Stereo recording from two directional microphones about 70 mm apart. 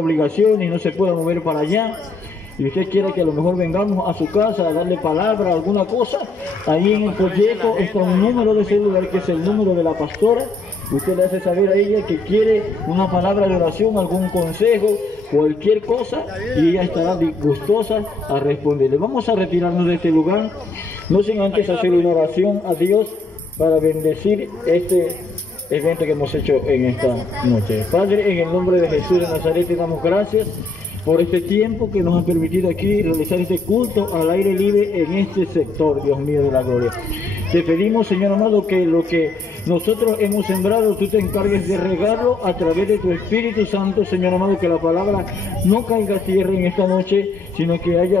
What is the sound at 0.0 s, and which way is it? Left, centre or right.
A man's voice, centre.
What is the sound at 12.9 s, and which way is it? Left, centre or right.
A man's voice, left.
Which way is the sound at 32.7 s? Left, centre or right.
Left.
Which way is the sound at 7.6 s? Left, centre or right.
Centre.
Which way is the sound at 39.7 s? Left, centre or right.
Left.